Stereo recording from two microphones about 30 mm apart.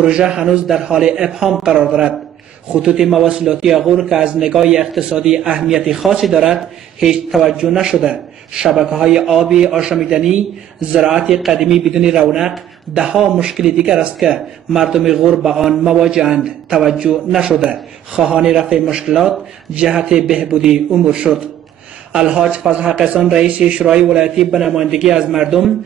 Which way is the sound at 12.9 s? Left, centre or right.
Right.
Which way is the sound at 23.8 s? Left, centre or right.
Right.